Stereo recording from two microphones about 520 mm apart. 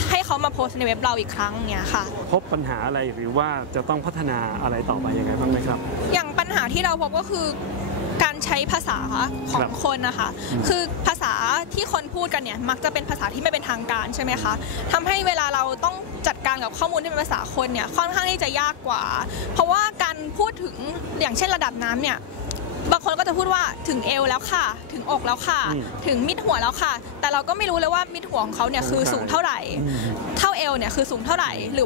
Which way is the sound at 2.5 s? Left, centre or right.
Centre.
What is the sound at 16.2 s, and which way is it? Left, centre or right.
Speech, left.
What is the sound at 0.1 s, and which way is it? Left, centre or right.
Speech, left.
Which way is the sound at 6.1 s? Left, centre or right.
Left.